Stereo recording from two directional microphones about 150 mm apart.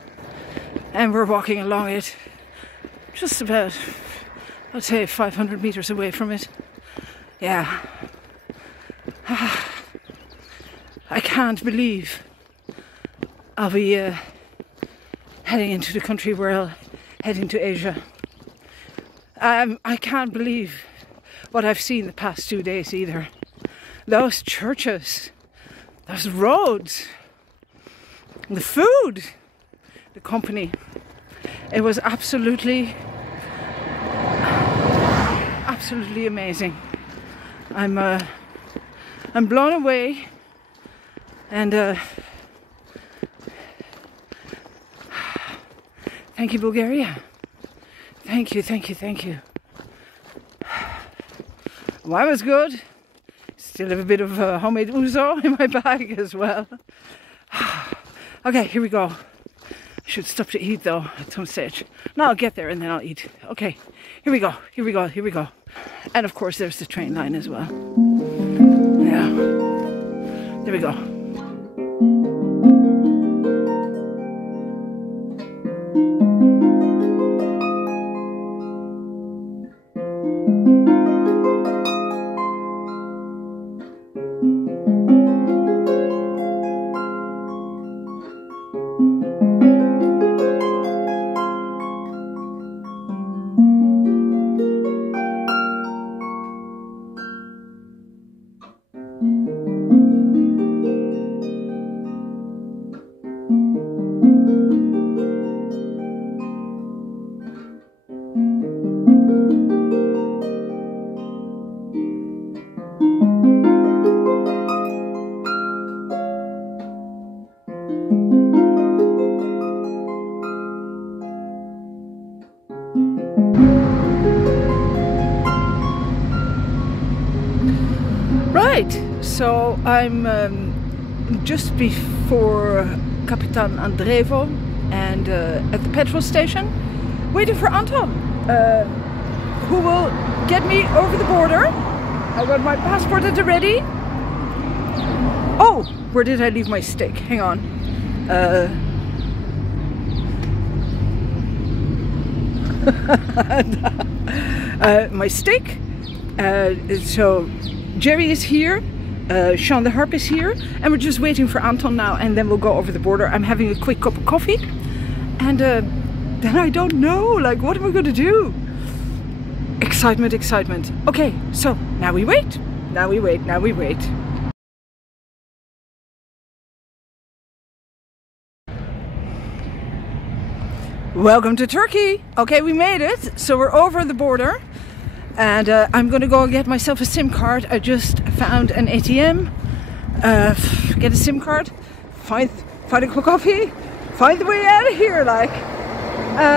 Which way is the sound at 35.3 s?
60° left (ahead or behind).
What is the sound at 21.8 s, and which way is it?
Speech, centre (ahead or behind).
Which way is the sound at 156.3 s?
10° right (ahead or behind).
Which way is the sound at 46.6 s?
5° right (ahead or behind).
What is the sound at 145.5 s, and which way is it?
Speech, 20° right (ahead or behind).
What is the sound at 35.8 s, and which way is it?
Speech, 60° left (ahead or behind).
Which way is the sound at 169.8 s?
Centre (ahead or behind).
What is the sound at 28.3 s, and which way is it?
Speech, centre (ahead or behind).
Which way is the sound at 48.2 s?
Centre (ahead or behind).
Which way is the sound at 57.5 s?
15° right (ahead or behind).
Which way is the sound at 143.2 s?
Centre (ahead or behind).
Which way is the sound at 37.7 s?
5° right (ahead or behind).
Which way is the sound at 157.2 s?
Centre (ahead or behind).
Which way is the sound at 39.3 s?
5° right (ahead or behind).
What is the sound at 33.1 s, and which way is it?
Vehicle, 75° right (ahead or behind).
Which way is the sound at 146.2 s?
Centre (ahead or behind).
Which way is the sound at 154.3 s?
5° left (ahead or behind).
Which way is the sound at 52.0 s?
Centre (ahead or behind).